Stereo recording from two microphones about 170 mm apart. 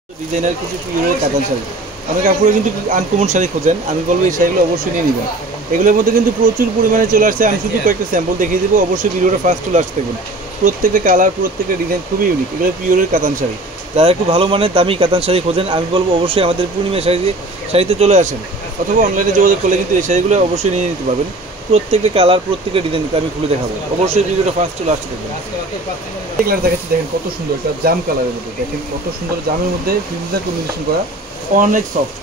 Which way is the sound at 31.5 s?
50° right (ahead or behind).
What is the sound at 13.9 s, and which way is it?
Speech, 35° right (ahead or behind).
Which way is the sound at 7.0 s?
55° right (ahead or behind).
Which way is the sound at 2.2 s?
50° right (ahead or behind).